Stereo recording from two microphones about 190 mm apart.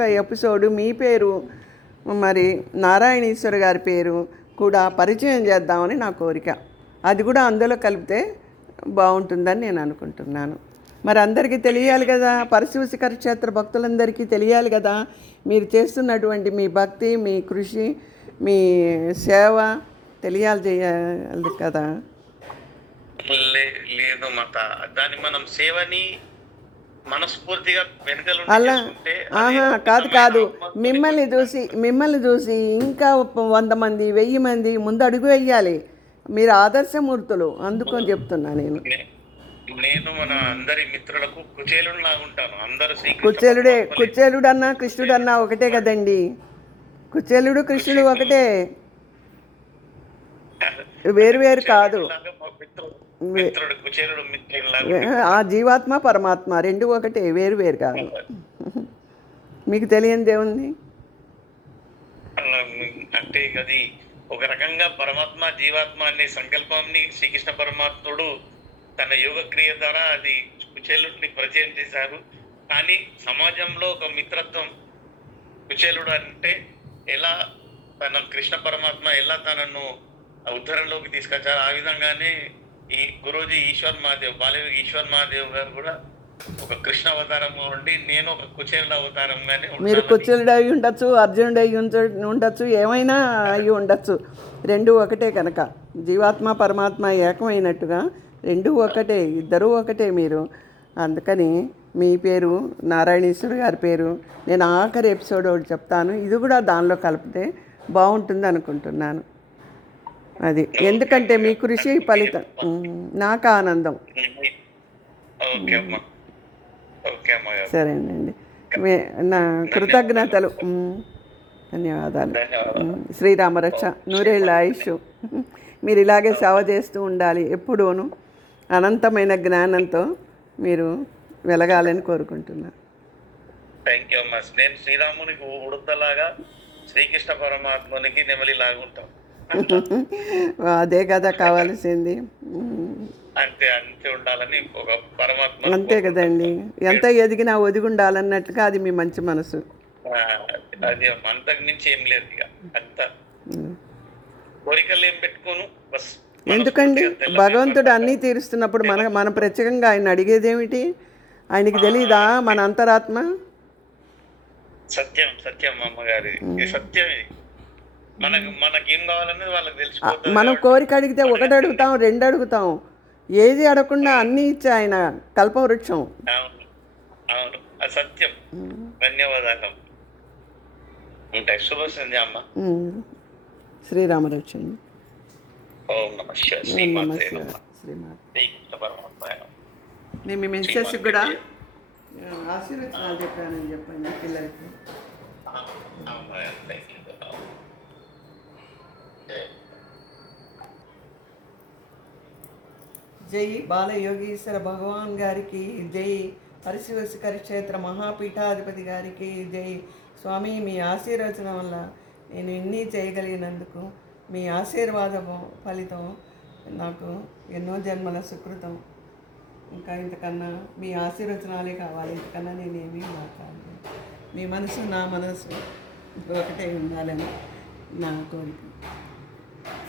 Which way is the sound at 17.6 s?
20° right (ahead or behind).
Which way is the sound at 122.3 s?
20° right (ahead or behind).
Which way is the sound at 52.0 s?
15° right (ahead or behind).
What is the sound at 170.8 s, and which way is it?
Speech, 10° left (ahead or behind).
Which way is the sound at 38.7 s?
5° right (ahead or behind).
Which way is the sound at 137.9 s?
20° right (ahead or behind).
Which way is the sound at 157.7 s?
Centre (ahead or behind).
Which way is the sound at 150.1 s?
15° right (ahead or behind).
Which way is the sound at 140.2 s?
Centre (ahead or behind).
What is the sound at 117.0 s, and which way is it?
A man's voice, 15° right (ahead or behind).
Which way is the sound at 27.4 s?
5° right (ahead or behind).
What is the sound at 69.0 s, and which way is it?
A man's voice, 15° right (ahead or behind).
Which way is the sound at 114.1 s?
15° right (ahead or behind).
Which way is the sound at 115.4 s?
15° right (ahead or behind).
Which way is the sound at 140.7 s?
20° right (ahead or behind).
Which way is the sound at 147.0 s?
Centre (ahead or behind).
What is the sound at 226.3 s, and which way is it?
Speech, 65° left (ahead or behind).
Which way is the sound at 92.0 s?
10° left (ahead or behind).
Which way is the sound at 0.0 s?
15° left (ahead or behind).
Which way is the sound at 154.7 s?
15° right (ahead or behind).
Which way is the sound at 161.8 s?
15° right (ahead or behind).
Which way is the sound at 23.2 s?
5° right (ahead or behind).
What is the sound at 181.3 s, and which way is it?
A man's voice, 10° right (ahead or behind).